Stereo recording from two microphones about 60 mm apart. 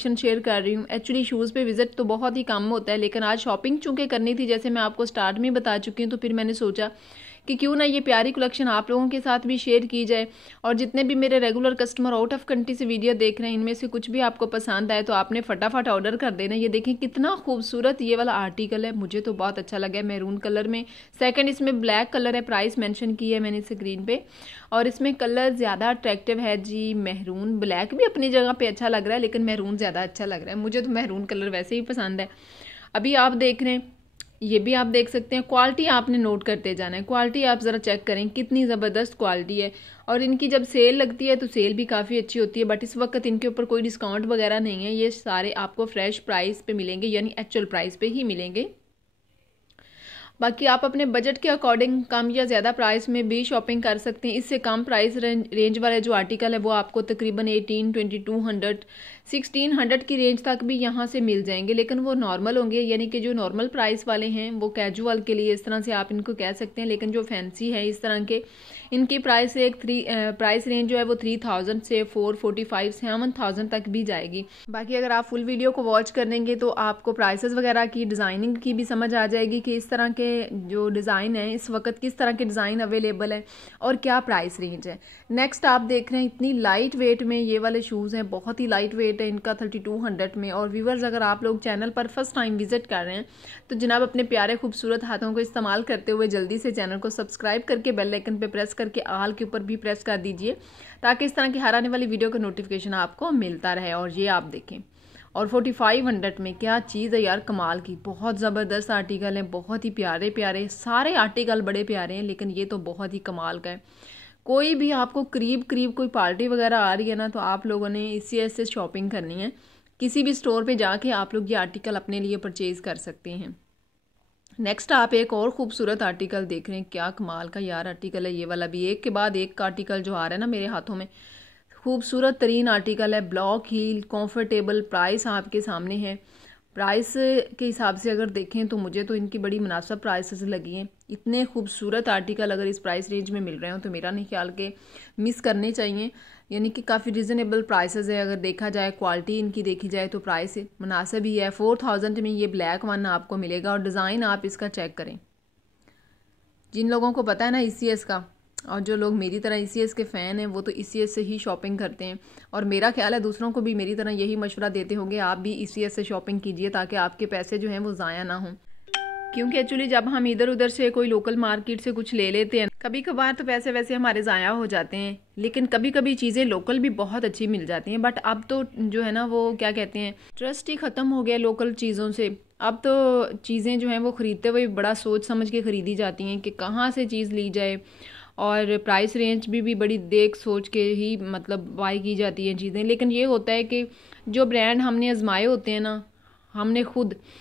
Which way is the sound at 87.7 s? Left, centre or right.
Left.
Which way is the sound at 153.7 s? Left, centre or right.
Left.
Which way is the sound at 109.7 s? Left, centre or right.
Left.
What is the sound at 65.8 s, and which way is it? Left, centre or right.
A woman's voice, left.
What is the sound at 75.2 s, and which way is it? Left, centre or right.
A woman's voice, centre.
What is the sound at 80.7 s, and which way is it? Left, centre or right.
A woman's voice, left.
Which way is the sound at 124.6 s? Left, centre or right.
Centre.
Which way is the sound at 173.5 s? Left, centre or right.
Left.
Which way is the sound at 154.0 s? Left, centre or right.
Left.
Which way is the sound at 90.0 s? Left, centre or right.
Left.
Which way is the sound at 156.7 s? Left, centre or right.
Left.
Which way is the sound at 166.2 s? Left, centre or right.
Left.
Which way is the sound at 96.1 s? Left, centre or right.
Left.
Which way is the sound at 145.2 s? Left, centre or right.
Left.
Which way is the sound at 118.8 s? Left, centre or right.
Left.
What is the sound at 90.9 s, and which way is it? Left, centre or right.
Speech, left.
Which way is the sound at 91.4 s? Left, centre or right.
Left.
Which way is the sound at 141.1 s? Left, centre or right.
Left.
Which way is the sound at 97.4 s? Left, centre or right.
Left.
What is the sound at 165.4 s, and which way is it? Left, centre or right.
Speech, centre.